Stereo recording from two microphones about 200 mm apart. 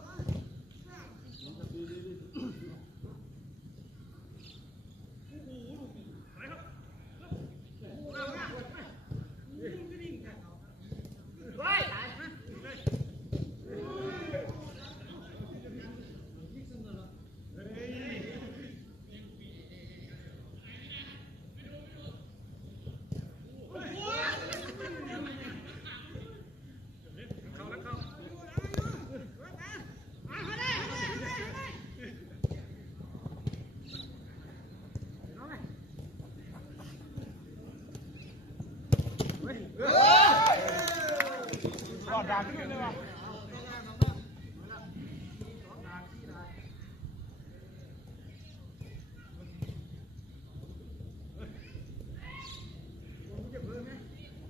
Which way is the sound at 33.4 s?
30° left (ahead or behind).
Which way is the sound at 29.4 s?
5° left (ahead or behind).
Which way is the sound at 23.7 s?
10° right (ahead or behind).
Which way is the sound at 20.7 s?
65° right (ahead or behind).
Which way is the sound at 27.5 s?
5° right (ahead or behind).